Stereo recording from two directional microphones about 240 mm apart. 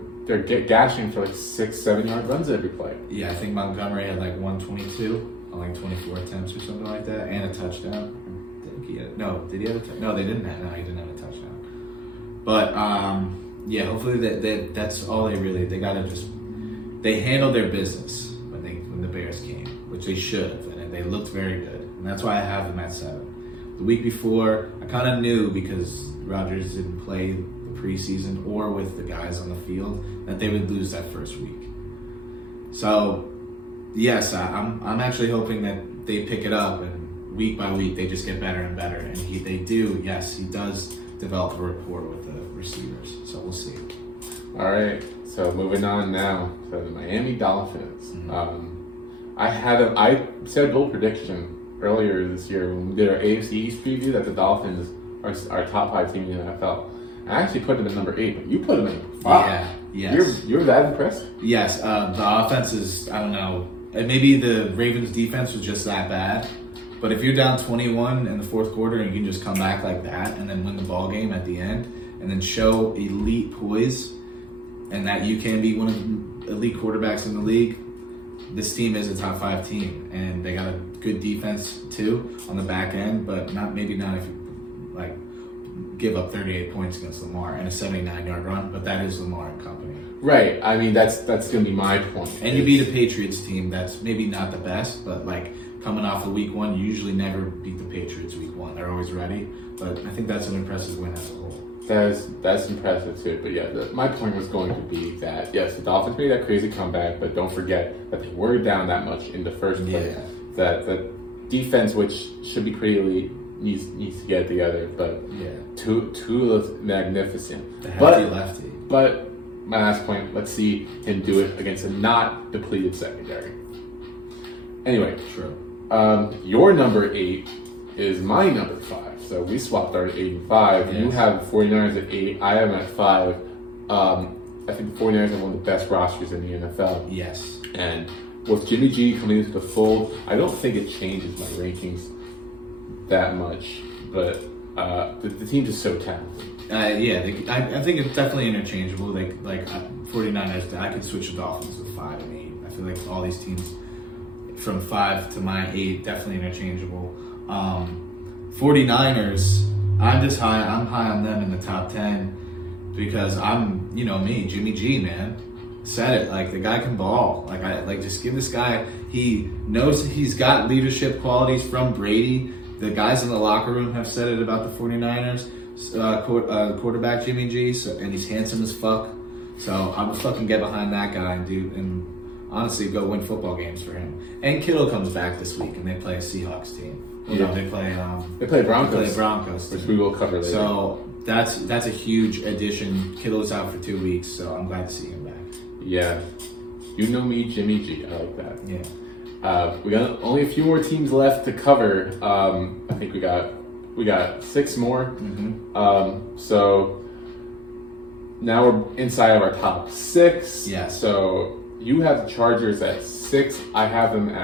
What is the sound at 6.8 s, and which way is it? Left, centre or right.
Speech, centre.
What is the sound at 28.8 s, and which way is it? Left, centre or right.
A man's voice, centre.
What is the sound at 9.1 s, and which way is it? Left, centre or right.
Speech, centre.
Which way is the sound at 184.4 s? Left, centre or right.
Centre.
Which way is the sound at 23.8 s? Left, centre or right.
Centre.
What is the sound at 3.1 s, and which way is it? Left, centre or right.
Speech, centre.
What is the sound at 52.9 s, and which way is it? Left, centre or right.
Speech, centre.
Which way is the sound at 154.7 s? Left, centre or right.
Centre.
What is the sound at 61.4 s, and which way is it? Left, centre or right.
Speech, centre.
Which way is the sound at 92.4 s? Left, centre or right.
Centre.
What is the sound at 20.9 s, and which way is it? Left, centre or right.
Speech, centre.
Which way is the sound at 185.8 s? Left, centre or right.
Centre.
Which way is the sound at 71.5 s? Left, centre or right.
Centre.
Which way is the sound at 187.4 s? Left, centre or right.
Centre.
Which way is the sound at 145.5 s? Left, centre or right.
Centre.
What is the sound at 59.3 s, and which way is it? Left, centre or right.
Speech, centre.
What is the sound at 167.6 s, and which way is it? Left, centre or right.
Speech, centre.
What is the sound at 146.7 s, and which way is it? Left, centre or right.
A man's voice, centre.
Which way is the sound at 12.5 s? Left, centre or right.
Centre.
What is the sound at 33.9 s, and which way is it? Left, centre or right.
A man's voice, centre.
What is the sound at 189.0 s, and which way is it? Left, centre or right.
Speech, centre.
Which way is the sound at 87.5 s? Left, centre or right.
Centre.